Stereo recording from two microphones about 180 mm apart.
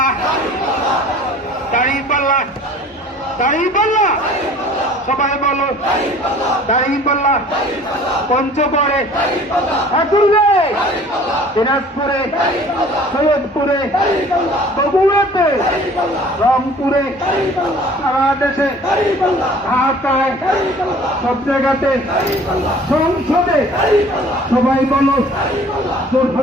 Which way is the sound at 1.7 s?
45° left (ahead or behind).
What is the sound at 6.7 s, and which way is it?
A man's voice, 40° left (ahead or behind).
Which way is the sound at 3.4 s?
45° left (ahead or behind).